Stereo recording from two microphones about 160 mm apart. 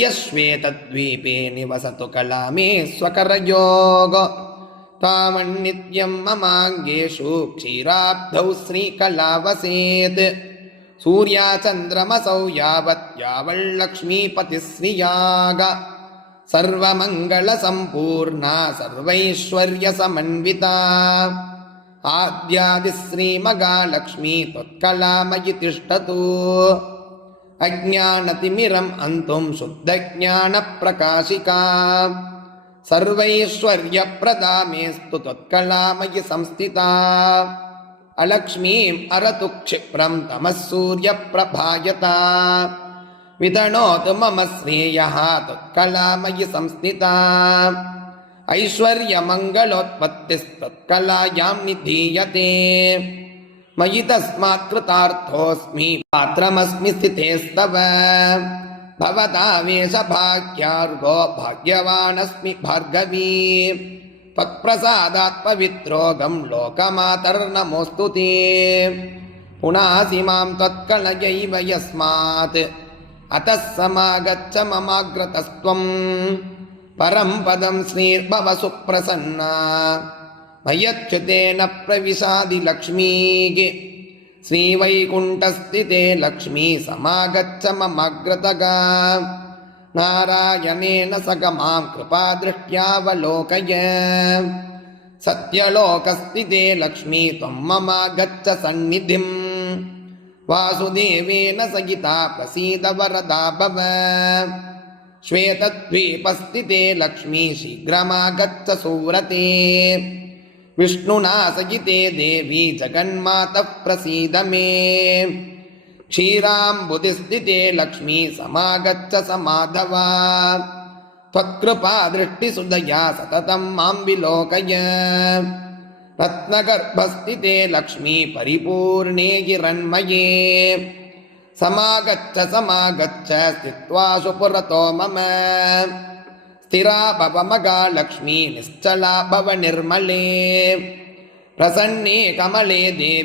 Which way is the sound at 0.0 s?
30° left (ahead or behind).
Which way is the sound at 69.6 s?
30° left (ahead or behind).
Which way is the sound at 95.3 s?
30° left (ahead or behind).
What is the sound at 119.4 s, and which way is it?
A man's voice, 30° left (ahead or behind).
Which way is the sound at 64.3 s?
30° left (ahead or behind).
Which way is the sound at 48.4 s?
30° left (ahead or behind).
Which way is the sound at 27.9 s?
30° left (ahead or behind).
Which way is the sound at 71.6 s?
30° left (ahead or behind).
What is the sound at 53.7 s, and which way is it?
Mantra, 30° left (ahead or behind).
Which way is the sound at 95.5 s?
30° left (ahead or behind).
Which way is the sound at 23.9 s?
30° left (ahead or behind).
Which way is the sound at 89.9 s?
30° left (ahead or behind).